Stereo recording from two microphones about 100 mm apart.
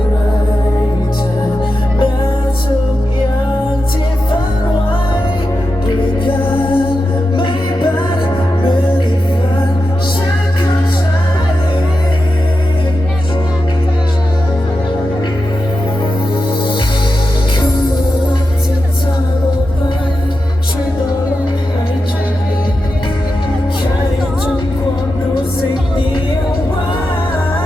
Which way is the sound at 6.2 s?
60° left (ahead or behind).